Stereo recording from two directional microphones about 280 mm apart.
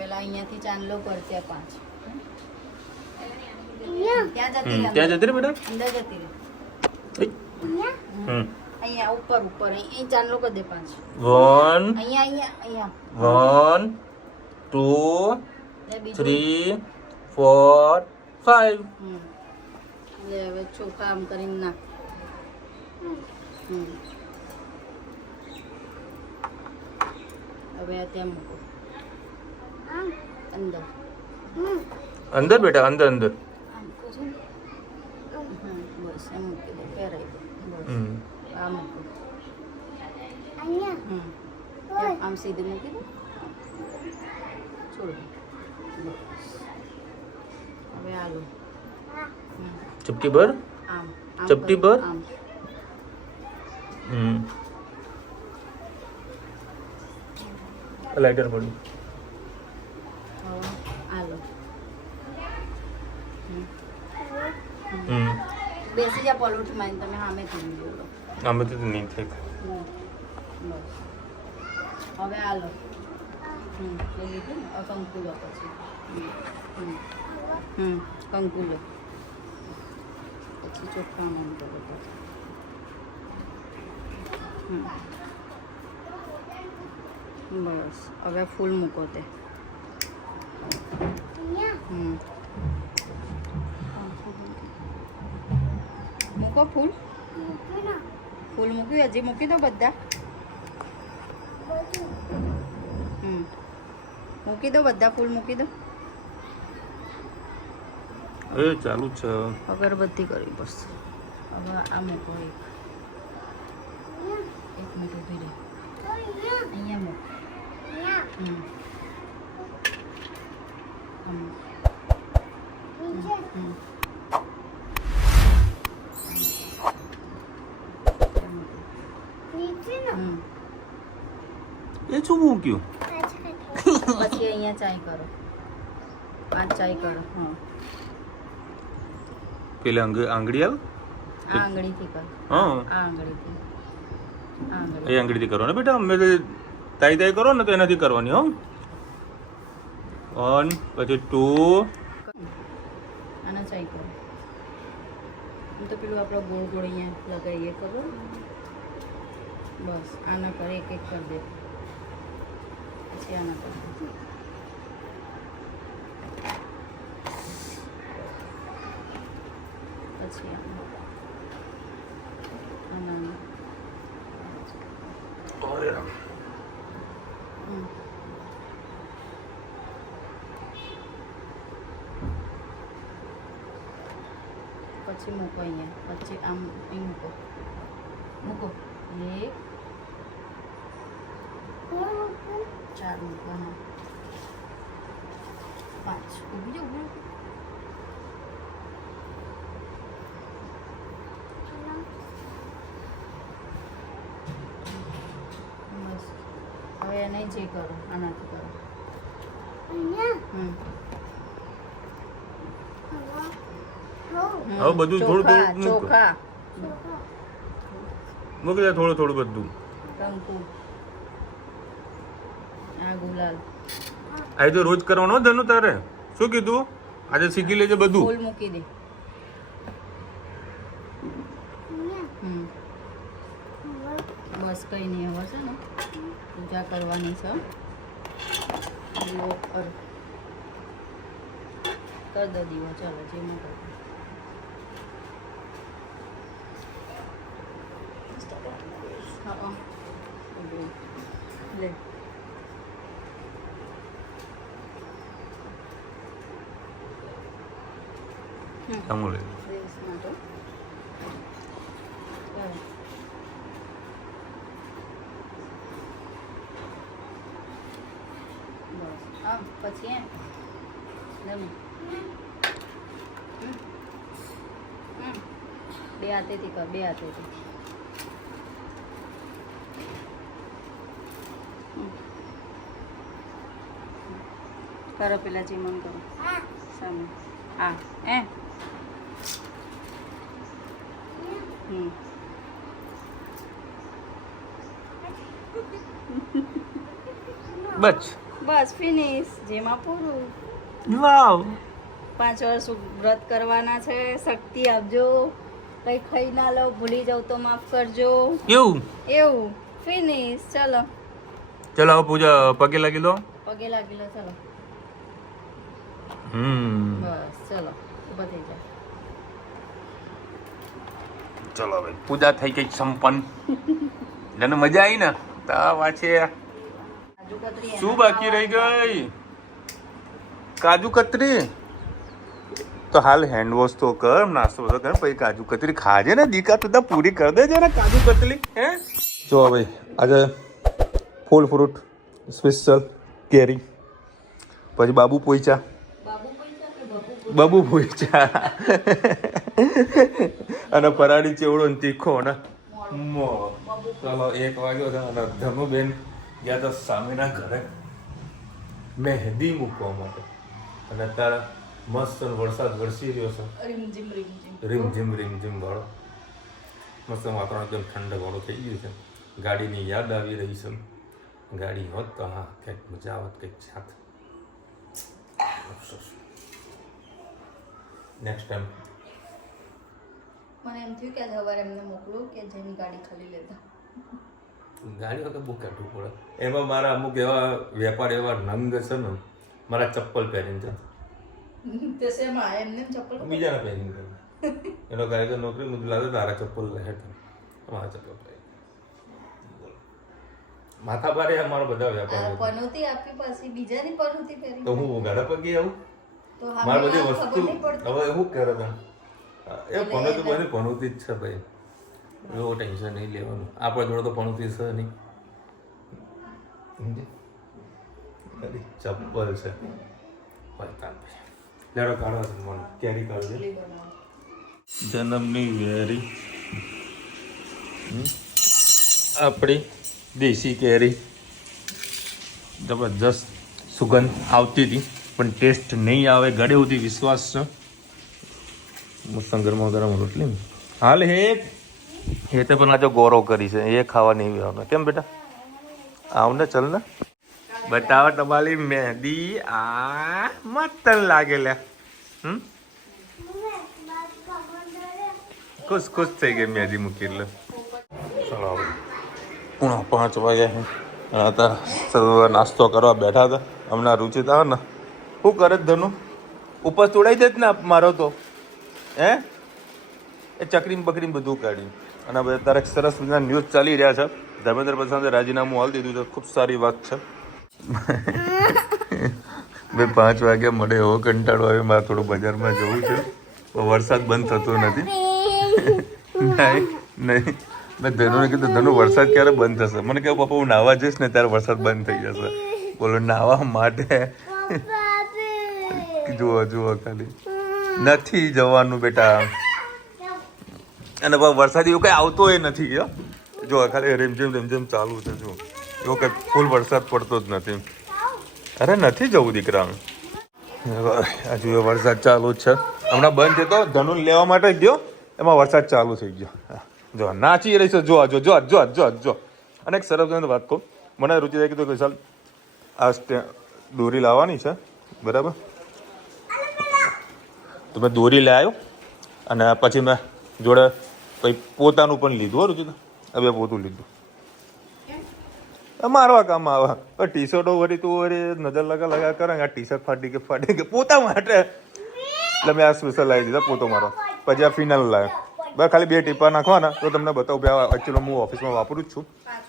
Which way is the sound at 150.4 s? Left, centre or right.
Centre.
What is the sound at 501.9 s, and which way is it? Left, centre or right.
A man's voice, centre.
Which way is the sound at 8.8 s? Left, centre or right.
Right.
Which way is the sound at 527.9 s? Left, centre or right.
Centre.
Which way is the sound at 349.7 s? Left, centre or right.
Centre.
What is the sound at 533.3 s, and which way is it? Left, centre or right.
A man's voice, centre.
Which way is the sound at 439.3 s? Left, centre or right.
Centre.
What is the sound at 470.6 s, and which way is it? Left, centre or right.
A man's voice, centre.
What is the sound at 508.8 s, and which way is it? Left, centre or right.
A man's voice, centre.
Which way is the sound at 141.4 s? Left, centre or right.
Left.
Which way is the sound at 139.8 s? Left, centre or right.
Centre.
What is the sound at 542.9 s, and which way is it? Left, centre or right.
A child's voice, centre.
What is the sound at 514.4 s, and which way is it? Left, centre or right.
A man's voice, centre.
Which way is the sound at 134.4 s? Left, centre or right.
Left.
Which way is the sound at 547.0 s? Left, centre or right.
Centre.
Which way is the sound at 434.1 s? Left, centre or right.
Centre.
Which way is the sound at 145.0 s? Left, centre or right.
Centre.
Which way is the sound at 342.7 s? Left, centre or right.
Centre.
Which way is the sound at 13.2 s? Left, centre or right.
Centre.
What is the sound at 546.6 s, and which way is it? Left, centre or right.
A man's voice, centre.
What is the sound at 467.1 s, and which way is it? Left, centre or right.
A man's voice, centre.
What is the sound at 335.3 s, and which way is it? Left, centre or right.
A man's voice, centre.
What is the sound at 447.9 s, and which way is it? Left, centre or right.
A man's voice, centre.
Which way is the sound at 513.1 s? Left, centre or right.
Centre.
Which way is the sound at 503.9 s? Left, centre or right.
Centre.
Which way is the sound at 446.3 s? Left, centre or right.
Centre.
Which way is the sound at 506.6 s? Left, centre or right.
Centre.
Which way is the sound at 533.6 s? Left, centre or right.
Centre.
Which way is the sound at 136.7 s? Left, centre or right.
Left.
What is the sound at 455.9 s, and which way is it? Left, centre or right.
A man's voice, centre.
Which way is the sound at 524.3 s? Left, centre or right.
Centre.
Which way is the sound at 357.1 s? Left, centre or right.
Right.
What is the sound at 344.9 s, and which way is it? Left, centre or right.
A man's voice, centre.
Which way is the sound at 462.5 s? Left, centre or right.
Centre.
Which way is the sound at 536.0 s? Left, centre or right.
Centre.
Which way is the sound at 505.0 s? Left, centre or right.
Centre.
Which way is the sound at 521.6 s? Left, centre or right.
Centre.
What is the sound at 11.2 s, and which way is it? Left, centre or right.
Speech, centre.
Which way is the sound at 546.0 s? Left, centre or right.
Centre.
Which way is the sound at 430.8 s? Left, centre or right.
Centre.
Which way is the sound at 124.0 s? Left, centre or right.
Centre.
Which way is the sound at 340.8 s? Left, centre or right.
Centre.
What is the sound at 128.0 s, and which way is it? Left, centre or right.
Bird, centre.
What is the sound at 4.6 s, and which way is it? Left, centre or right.
Speech, centre.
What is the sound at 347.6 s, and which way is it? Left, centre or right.
Speech, centre.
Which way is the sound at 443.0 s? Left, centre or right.
Centre.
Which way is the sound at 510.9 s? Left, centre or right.
Centre.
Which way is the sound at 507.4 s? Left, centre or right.
Centre.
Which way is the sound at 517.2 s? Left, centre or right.
Centre.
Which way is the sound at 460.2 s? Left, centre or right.
Left.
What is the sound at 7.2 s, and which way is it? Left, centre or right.
Speech, centre.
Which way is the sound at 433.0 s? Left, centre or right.
Centre.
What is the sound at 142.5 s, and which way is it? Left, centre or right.
Speech, centre.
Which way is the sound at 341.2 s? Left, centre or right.
Centre.